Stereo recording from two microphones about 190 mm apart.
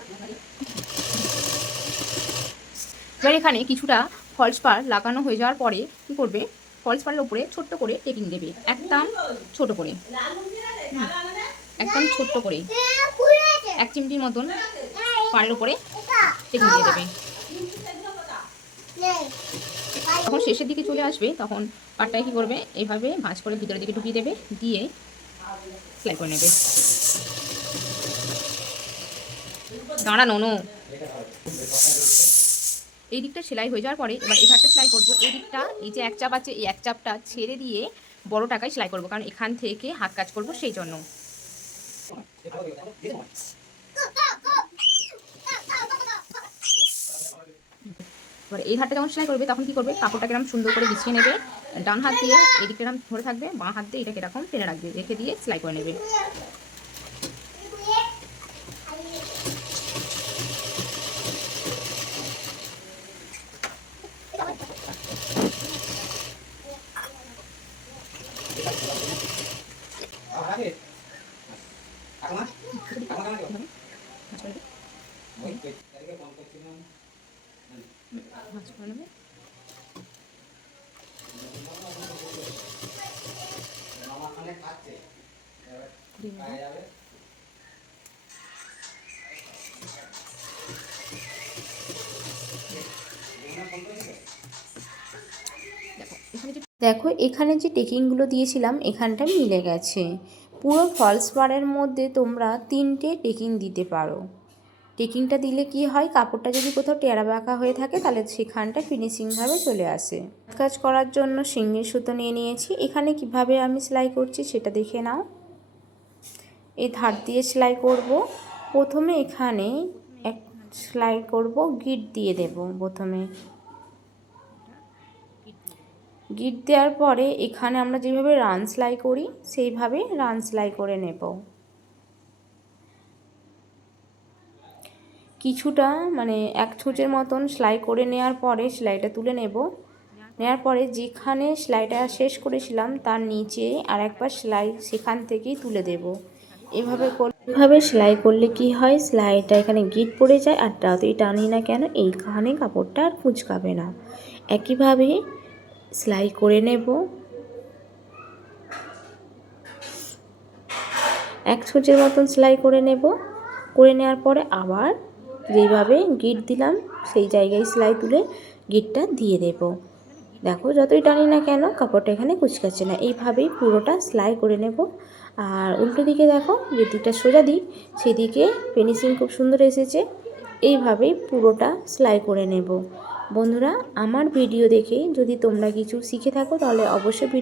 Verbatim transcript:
এবার এখানে কিছুটা ফলস পার লাগানো হয়ে যাওয়ার পরে কী করবে, ফলস পারের ওপরে ছোট্ট করে টেপিং দেবে, একদম ছোট করে, একদম ছোট্ট করে এক চিমটির মতন পাড়ের ওপরে টেপিং দিয়ে দেবে। যখন শেষের দিকে চলে আসবে তখন পাটটায় কী করবে, এইভাবে ভাঁজ করে ভিতরের দিকে ঢুকিয়ে দেবে, দিয়ে সেলাই করে নেবে। দাঁড়ানো নো এই দিকটা সেলাই হয়ে যাওয়ার পরে এবার এই ধারটা সেলাই করবো। এই দিকটা এই যে এক চাপ আছে এই এক চাপটা ছেড়ে দিয়ে বড় টাকায় সেলাই করবো, কারণ এখান থেকে হাত কাজ করবো সেই জন্য। এবার এই ধারটা যখন সেলাই করবে তখন কি করবে, কাপড়টাকে এরকম সুন্দর করে বিছিয়ে নেবে, ডান হাত দিয়ে এই দিকটা এরকম ধরে থাকবে, বাঁ হাত দিয়ে এটাকে এরকম টেনে রাখবে, রেখে দিয়ে সেলাই করে নেবে। দেখো এখানে যে টেকিংগুলো দিয়েছিলাম এখানটা মিলে গেছে। পুরো ফলস পাড়ের মধ্যে তোমরা তিনটে টেকিং দিতে পারো। টেকিংটা দিলে কি হয়, কাপড়টা যদি কোথাও টেরা বাঁকা হয়ে থাকে তাহলে সেখানটা ফিনিশিংভাবে চলে আসে। কাজ করার জন্য সিঙ্গেল সুতো নিয়ে নিয়েছি। এখানে কিভাবে আমি সেলাই করছি সেটা দেখে নাও। এই ধার দিয়ে সেলাই করব। প্রথমে এখানে এক সেলাই করব, গিট দিয়ে দেব। প্রথমে গিট দেওয়ার পরে এখানে আমরা যেভাবে রান সেলাই করি সেইভাবে রান সেলাই করে নেব। কিছুটা মানে এক ছুঁচের মতন সেলাই করে নেওয়ার পরে সেলাইটা তুলে নেব। নেওয়ার পরে যেখানে সেলাইটা শেষ করেছিলাম তার নিচে আর একবার সেলাই সেখান থেকেই তুলে দেব। এভাবে এভাবে সেলাই করলে কি হয়, সেলাইটা এখানে গিট পড়ে যায় আর যতই টানি না কেন এইখানে কাপড়টা আর কুঁচকাবে না। একইভাবে সেলাই করে নেব। এক ছুঁচের মতন সেলাই করে নেব। করে নেওয়ার পরে আবার যেইভাবে গিট দিলাম সেই জায়গায় সেলাই তুলে গিটটা দিয়ে দেব। দেখো যতই টানি না কেন কাপড়টা এখানে কুচকাচ্ছে না। এইভাবেই পুরোটা সেলাই করে নেব। আর উল্টো দিকে দেখো যে দিকটা সোজা দিক সেদিকে ফিনিশিং খুব সুন্দর এসেছে। এইভাবেই পুরোটা সেলাই করে নেব। বন্ধুরা আমার ভিডিও দেখে যদি তোমরা কিছু শিখে থাকো তাহলে অবশ্যই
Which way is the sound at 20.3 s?
25° left (ahead or behind).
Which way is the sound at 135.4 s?
15° right (ahead or behind).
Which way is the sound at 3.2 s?
5° left (ahead or behind).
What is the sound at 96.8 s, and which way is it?
A woman's voice, 20° right (ahead or behind).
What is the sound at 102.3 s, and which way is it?
A woman's voice, 20° right (ahead or behind).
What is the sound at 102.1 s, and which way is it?
A woman's voice, centre (ahead or behind).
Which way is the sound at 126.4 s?
15° right (ahead or behind).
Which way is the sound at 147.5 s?
Centre (ahead or behind).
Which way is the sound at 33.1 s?
5° left (ahead or behind).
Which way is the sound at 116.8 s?
15° right (ahead or behind).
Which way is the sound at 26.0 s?
30° left (ahead or behind).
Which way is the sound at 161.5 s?
Centre (ahead or behind).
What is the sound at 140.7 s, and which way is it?
A woman's voice, 15° right (ahead or behind).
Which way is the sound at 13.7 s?
25° left (ahead or behind).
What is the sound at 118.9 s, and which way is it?
A woman's voice, 15° right (ahead or behind).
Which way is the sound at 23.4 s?
25° left (ahead or behind).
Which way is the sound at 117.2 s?
15° right (ahead or behind).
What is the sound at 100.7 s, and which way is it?
A woman's voice, 5° right (ahead or behind).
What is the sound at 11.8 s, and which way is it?
Speech, 30° left (ahead or behind).